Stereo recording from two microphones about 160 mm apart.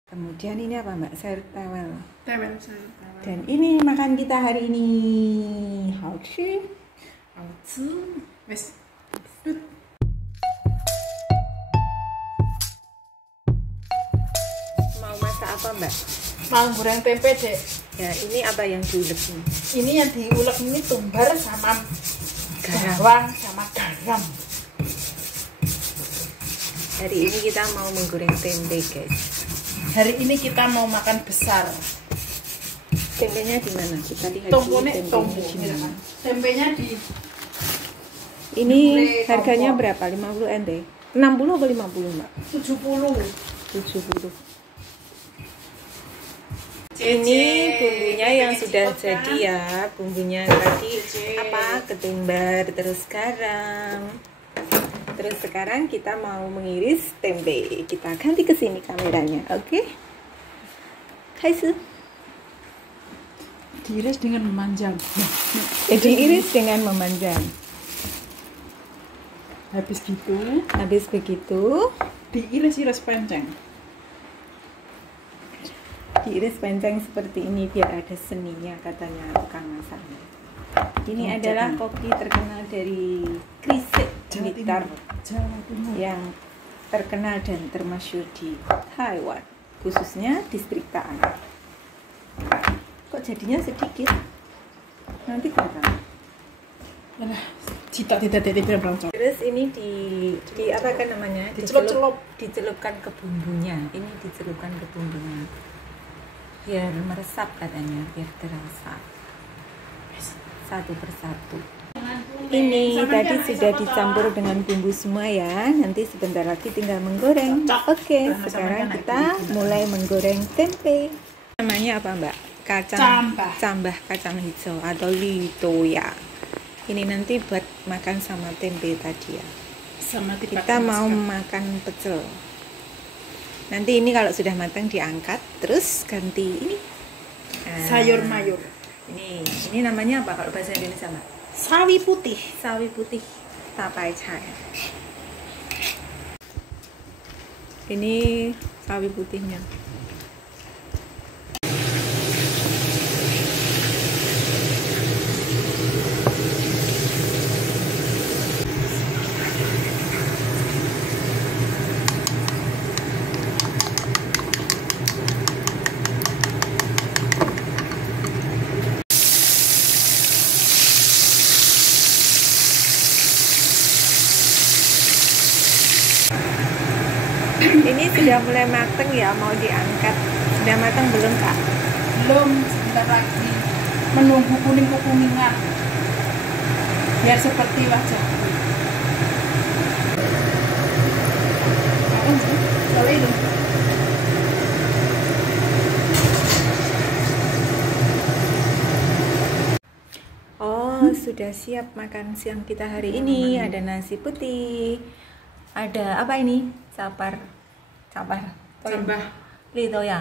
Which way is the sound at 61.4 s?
Centre (ahead or behind).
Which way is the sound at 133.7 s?
Centre (ahead or behind).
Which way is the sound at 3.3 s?
20° left (ahead or behind).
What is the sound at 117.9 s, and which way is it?
A woman's voice, 5° right (ahead or behind).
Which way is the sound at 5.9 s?
30° left (ahead or behind).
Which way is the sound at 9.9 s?
Centre (ahead or behind).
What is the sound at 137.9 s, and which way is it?
A woman's voice, 80° right.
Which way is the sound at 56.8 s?
Centre (ahead or behind).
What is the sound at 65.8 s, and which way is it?
Speech, centre (ahead or behind).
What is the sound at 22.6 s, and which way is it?
Speech, centre (ahead or behind).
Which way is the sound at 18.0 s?
Centre (ahead or behind).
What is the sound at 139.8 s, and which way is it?
A woman's voice, centre (ahead or behind).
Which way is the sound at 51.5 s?
Centre (ahead or behind).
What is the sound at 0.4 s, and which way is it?
A woman's voice, 5° left (ahead or behind).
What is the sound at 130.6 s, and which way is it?
A woman's voice, centre (ahead or behind).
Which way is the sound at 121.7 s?
5° right (ahead or behind).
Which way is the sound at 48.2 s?
5° right (ahead or behind).